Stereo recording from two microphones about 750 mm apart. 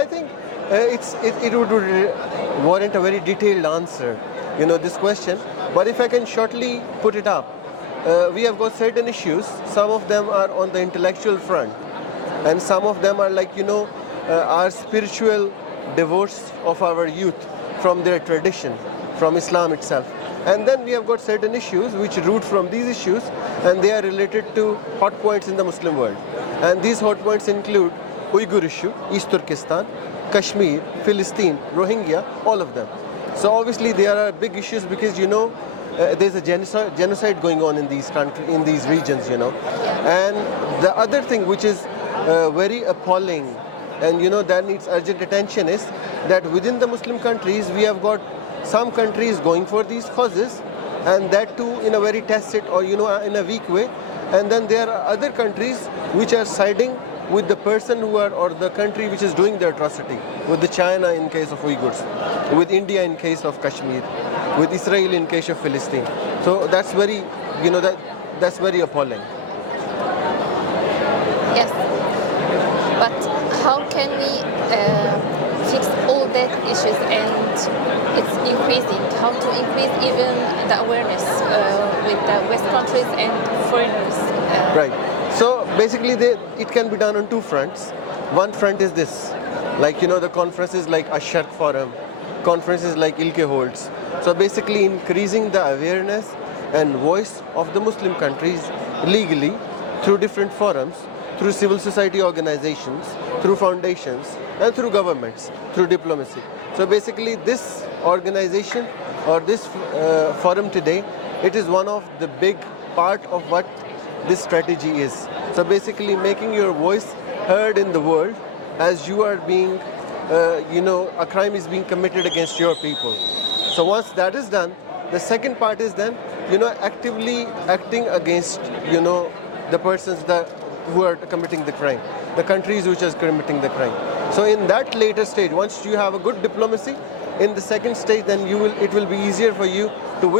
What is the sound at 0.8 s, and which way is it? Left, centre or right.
Speech, left.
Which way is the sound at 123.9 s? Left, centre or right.
Left.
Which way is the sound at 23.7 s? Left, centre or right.
Left.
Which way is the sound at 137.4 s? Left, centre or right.
Left.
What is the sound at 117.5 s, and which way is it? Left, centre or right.
Speech, left.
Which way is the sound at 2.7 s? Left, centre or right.
Left.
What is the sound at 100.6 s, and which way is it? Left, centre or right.
Speech, left.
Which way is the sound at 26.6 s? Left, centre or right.
Left.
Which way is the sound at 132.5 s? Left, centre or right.
Left.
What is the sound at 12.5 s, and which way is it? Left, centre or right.
Speech, left.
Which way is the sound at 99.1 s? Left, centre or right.
Left.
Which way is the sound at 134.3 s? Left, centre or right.
Left.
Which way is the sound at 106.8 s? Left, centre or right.
Left.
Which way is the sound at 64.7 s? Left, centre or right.
Left.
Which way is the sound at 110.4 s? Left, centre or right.
Left.